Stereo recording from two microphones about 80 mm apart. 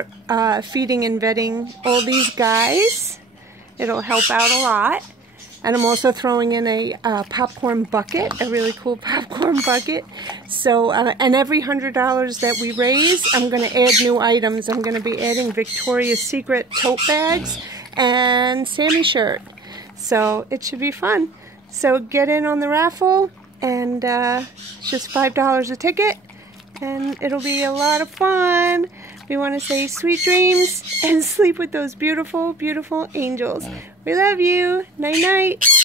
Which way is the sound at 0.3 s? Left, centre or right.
Right.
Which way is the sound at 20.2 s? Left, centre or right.
Right.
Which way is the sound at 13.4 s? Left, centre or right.
Right.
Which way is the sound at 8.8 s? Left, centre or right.
Right.